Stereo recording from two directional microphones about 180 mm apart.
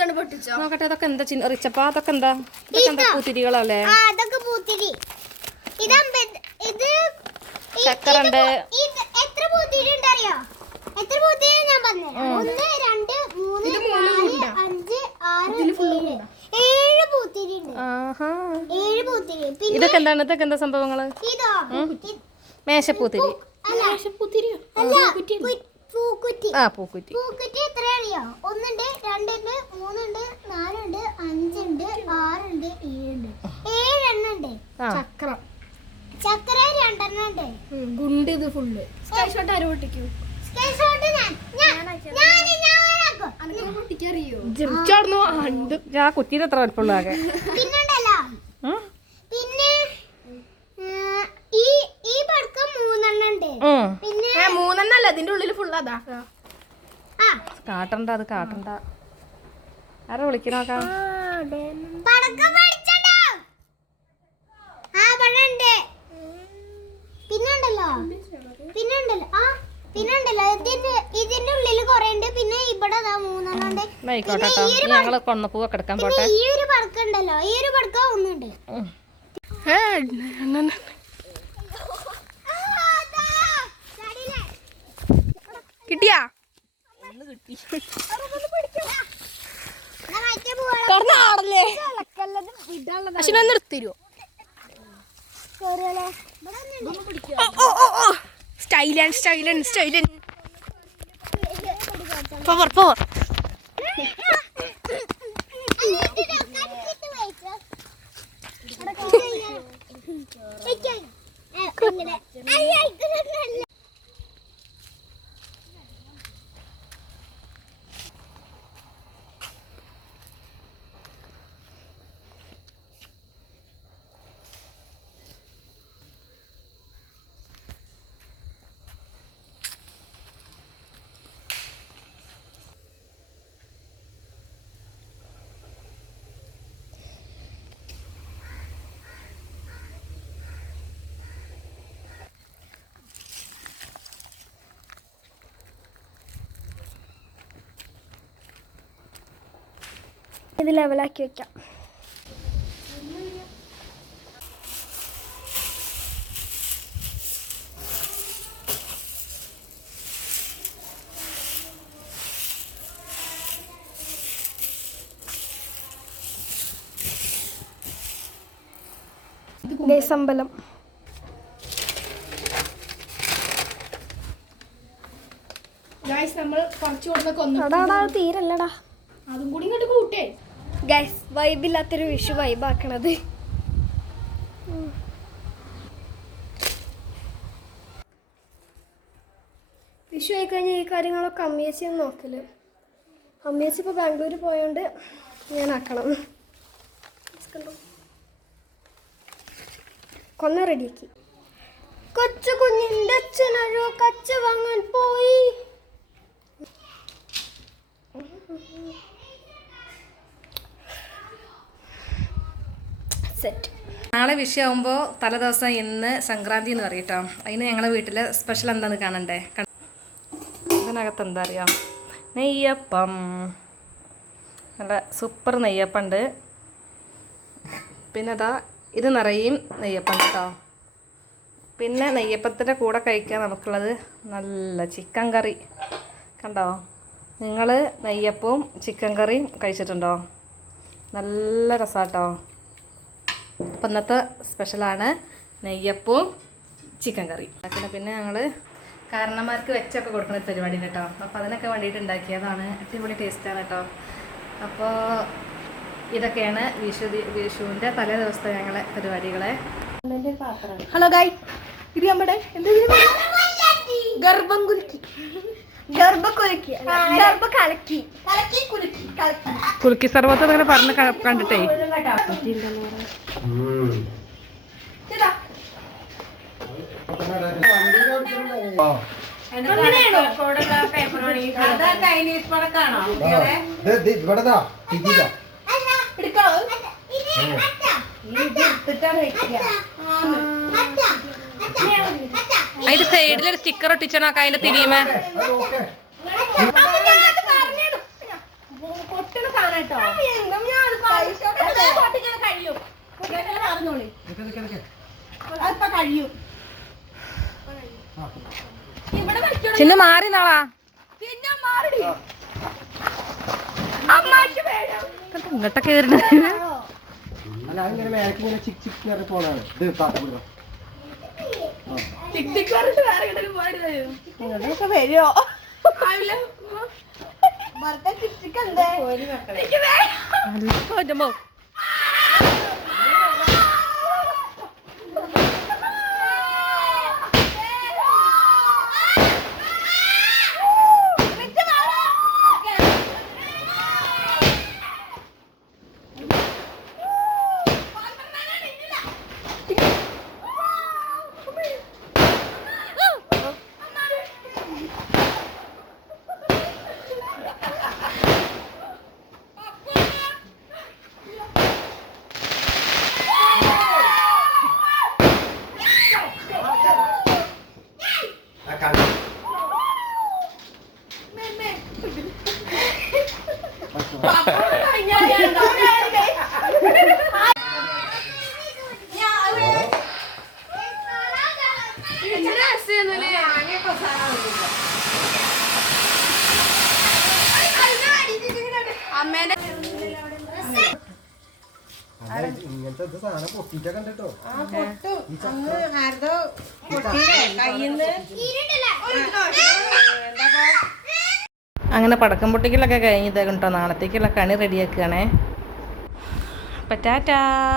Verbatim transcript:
നോക്കട്ടെ, അതൊക്കെ എന്താ ചിന്ന റിച്ചപ്പാ? അതൊക്കെ എന്താ? ഇതൊക്കെ എന്താ പൂത്തിരികളല്ലേ? ചക്കറുണ്ട്. ഇതൊക്കെ എന്താണ്? ഇതൊക്കെ എന്താ സംഭവങ്ങള്? മേശപ്പൂത്തിരി. ആ പൂക്കുറ്റി. പൂക്കുറ്റി എത്ര അറിയോ? ഒന്നുണ്ട്, രണ്ടുണ്ട്, മൂന്നുണ്ട്, നാലുണ്ട്, അഞ്ചുണ്ട്, ആറുണ്ട്, ഏഴുണ്ട്. ഏഴെണ്ണം ഉണ്ട്. ചക്രം ചക്ര രണ്ടെണ്ണം ഉണ്ട്. ഗുണ്ട് ഇത് ഫുള്ള്. സ്കൈഷോട്ട് ആര് പൊട്ടിക്കും? സ്കൈഷോട്ട് ഞാൻ കുറ്റീനെ എത്ര വലുപ്പമുള്ള ആകെ. പിന്നെണ്ടല്ലോ, പിന്നെ ഈ ഈ പടക്കം മൂന്നെണ്ണം ഉണ്ട്. പിന്നെ മൂന്നെണ്ണല്ല, ഇതിന്റെ ഉള്ളിൽ ഫുൾ അതാ. കാട്ടണ്ട, അത് കാട്ടണ്ട. ആരെ വിളിക്കണോക്കാ? പിന്നെണ്ടല്ലോ പിന്നെണ്ടല്ലോ ആ പിന്നെണ്ടല്ലോ ഇതിന്റെ ഇതിന്റെ ഉള്ളില് കൊറേ ഉണ്ട്. പിന്നെ ഇവിടെ മൂന്നെണ്ണം ഉണ്ട്. ഞങ്ങള് കൊന്നപ്പൂവൊക്കെ എടുക്കാൻ പോട്ടെ. ഈ ഒരു പടക്കം ഉണ്ടല്ലോ, ഈ ഒരു പടക്കം ഒന്നുണ്ട്. കിട്ടിയാ? അശ്വിനെ നിർത്തിരുവോ? സ്റ്റൈലൻ സ്റ്റൈലൻ സ്റ്റൈലൻ പവർ പവർ. ഇത് ലെവലാക്കി വെക്കാം. ദേശമ്പലം നമ്മൾ തീരല്ലടാ, അതും കൂടി ഇങ്ങോട്ട് കൂട്ടേ. ഗൈസ്, വൈബില്ലാത്തൊരു വിഷു വൈബാക്കണത്. വിഷു ആയി കഴിഞ്ഞാൽ ഈ കാര്യങ്ങളൊക്കെ അമ്മയേച്ചിയൊന്നും നോക്കല്. അമ്മയേച്ചി ഇപ്പോൾ ബാംഗ്ലൂർ പോയോണ്ട് ഞാൻ ആക്കണം. കൊന്ന റെഡിയാക്കി. കൊച്ചു കുഞ്ഞിൻ്റെ അച്ഛനൊരു കച്ച വാങ്ങാൻ പോയി. സെറ്റ്. നാളെ വിഷയമാകുമ്പോൾ തലേദിവസം ഇന്ന് സംക്രാന്തി എന്ന് പറയും കേട്ടോ. അതിന് ഞങ്ങളെ വീട്ടിലെ സ്പെഷ്യൽ എന്താണെന്ന് കാണണ്ടേ. ഇതിനകത്ത് എന്താ അറിയാം, നെയ്യപ്പം. നല്ല സൂപ്പർ നെയ്യപ്പം ഉണ്ട്. പിന്നെ അതാ ഇത് നിറയും നെയ്യപ്പം കേട്ടോ. പിന്നെ നെയ്യപ്പത്തിൻ്റെ കൂടെ കഴിക്കാൻ നമുക്കുള്ളത് നല്ല ചിക്കൻ കറി. കണ്ടോ, നിങ്ങൾ നെയ്യപ്പവും ചിക്കൻ കറിയും കഴിച്ചിട്ടുണ്ടോ? നല്ല രസമാട്ടോ. അപ്പം ഇന്നത്തെ സ്പെഷ്യലാണ് നെയ്യപ്പവും ചിക്കൻ കറി. പിന്നെ പിന്നെ ഞങ്ങൾ കാരണന്മാർക്ക് വെച്ചൊക്കെ കൊടുക്കുന്ന പരിപാടി കേട്ടോ. അപ്പോൾ അതിനൊക്കെ വേണ്ടിയിട്ട് ഉണ്ടാക്കിയതാണ്. അടിപൊളി ടേസ്റ്റാണ് കേട്ടോ. അപ്പോൾ ഇതൊക്കെയാണ് വിഷു വിഷുവിൻ്റെ തലേ ദിവസത്തെ ഞങ്ങളെ പരിപാടികളെ. ഹലോ ഗായ്, ഇത് നമ്മുടെ ഗർഭം കുലുക്കി കുലുക്കി സർവത്ത് അങ്ങനെ പറഞ്ഞ് കണ്ടിട്ടേ അതിന്റെ സൈഡിലൊരു സ്റ്റിക്കർ ഒട്ടിച്ചോക്കെ അതിന്റെ തിരിയുമേ. ചിന്ന മാറി നാളാ ഇങ്ങോട്ടൊക്കെ വരുമോ അമ്മേന്റെ ഇങ്ങനത്തെ സാധനം പൊട്ടിട്ട കണ്ടിട്ടോ. അങ്ങനെ പടക്കം പൊട്ടിക്കലൊക്കെ കഴിഞ്ഞത് കേട്ടോ. നാളത്തേക്കുള്ള കണി റെഡിയാക്കുകയാണേ. പറ്റാറ്റാ.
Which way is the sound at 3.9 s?
10° left (ahead or behind).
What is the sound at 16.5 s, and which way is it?
A child's voice, 30° left (ahead or behind).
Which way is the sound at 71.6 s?
30° left (ahead or behind).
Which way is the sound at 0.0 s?
75° left (ahead or behind).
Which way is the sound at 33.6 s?
25° left (ahead or behind).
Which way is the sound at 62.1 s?
55° left (ahead or behind).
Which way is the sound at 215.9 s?
15° left (ahead or behind).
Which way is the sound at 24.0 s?
25° right (ahead or behind).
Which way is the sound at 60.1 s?
15° left (ahead or behind).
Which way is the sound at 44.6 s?
5° left (ahead or behind).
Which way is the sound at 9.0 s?
20° left (ahead or behind).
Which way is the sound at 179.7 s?
35° left (ahead or behind).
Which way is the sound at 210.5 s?
10° left (ahead or behind).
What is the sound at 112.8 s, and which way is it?
A child's voice, 30° left (ahead or behind).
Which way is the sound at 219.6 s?
15° left (ahead or behind).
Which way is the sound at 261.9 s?
10° left (ahead or behind).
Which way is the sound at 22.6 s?
Centre (ahead or behind).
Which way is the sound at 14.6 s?
25° left (ahead or behind).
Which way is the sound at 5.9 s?
50° left (ahead or behind).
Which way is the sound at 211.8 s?
20° left (ahead or behind).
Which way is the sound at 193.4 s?
15° left (ahead or behind).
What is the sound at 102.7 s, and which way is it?
Speech, 20° right (ahead or behind).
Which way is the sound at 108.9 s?
20° left (ahead or behind).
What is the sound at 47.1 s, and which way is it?
A child's voice, 35° left (ahead or behind).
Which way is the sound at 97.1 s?
5° left (ahead or behind).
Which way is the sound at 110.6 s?
65° left (ahead or behind).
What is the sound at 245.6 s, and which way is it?
A woman's voice, 10° right (ahead or behind).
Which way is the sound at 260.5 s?
25° left (ahead or behind).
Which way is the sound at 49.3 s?
25° left (ahead or behind).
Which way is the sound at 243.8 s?
5° left (ahead or behind).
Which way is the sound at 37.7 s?
25° right (ahead or behind).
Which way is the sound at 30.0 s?
25° left (ahead or behind).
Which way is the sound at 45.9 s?
10° right (ahead or behind).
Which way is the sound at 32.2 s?
25° left (ahead or behind).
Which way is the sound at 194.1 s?
15° left (ahead or behind).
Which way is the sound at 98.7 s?
10° left (ahead or behind).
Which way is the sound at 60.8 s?
10° right (ahead or behind).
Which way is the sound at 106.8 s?
10° left (ahead or behind).